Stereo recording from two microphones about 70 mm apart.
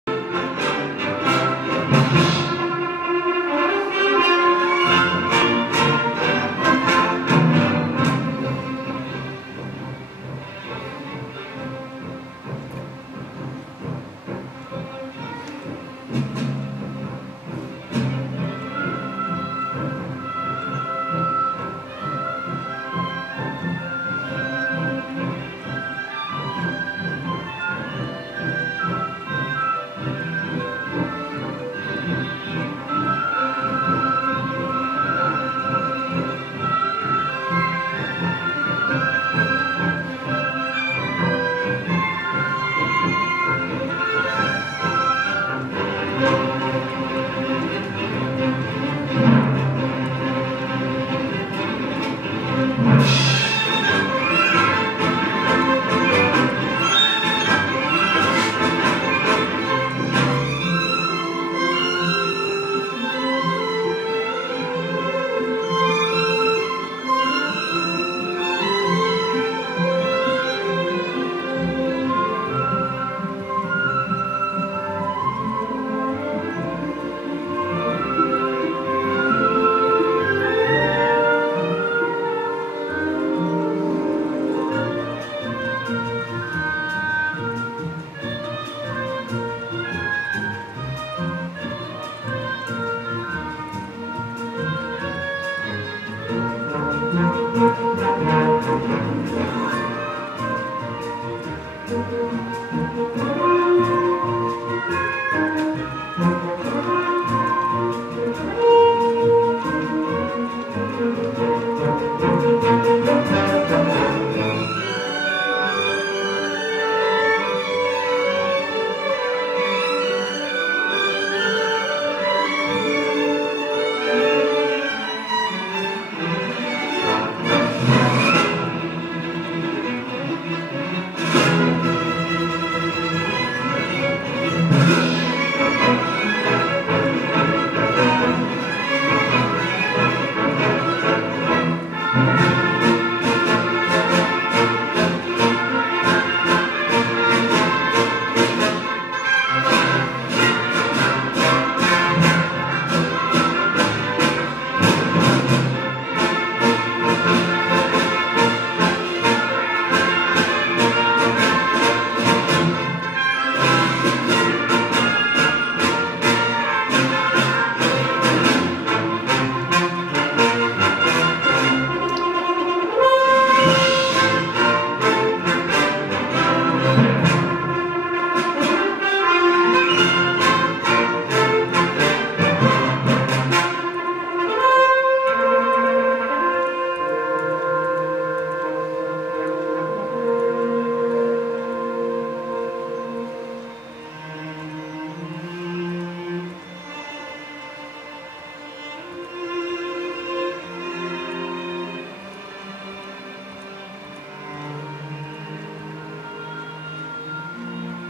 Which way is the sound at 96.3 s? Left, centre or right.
Right.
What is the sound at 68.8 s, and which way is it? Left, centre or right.
Music, right.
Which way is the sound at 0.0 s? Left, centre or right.
Right.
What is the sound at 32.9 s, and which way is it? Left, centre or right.
Music, right.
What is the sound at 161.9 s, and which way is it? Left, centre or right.
Music, right.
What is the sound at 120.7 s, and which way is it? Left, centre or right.
Music, right.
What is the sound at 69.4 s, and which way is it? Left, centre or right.
Music, right.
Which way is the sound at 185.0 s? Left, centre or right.
Right.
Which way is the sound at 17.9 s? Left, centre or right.
Right.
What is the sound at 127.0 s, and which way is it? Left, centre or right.
Music, right.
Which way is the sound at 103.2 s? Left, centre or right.
Right.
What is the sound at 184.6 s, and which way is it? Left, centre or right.
Music, right.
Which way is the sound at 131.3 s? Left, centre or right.
Right.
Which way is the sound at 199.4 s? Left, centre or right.
Right.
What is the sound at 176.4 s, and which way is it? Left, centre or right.
Music, right.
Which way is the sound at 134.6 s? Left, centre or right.
Right.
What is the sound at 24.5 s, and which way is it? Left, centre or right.
Music, right.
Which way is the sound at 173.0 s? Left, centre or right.
Right.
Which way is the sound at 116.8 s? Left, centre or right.
Right.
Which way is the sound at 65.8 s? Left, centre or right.
Right.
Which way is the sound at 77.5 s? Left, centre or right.
Right.